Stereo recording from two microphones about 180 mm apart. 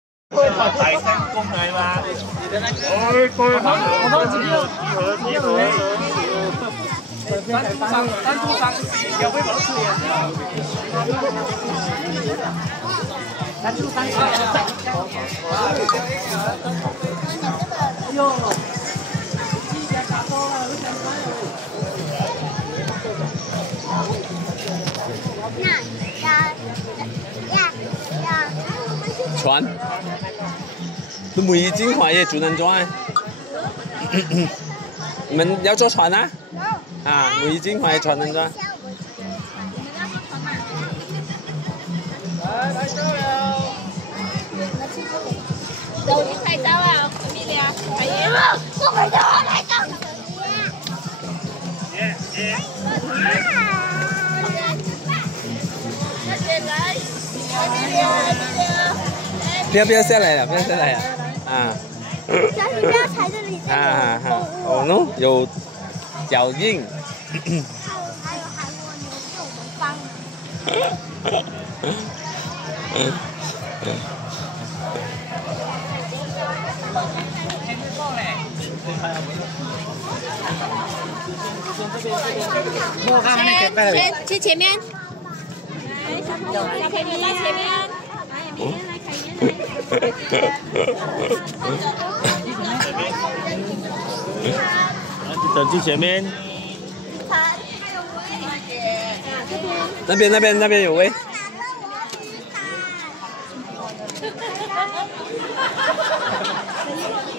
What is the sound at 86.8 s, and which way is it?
Speech, 35° left (ahead or behind).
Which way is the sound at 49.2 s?
30° right (ahead or behind).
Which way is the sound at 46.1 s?
40° left (ahead or behind).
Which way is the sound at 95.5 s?
30° left (ahead or behind).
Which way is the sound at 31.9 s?
55° left (ahead or behind).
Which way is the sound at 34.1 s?
60° left (ahead or behind).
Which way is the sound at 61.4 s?
60° left (ahead or behind).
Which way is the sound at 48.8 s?
20° right (ahead or behind).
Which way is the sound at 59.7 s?
70° left (ahead or behind).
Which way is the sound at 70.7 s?
45° left (ahead or behind).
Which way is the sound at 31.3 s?
70° left (ahead or behind).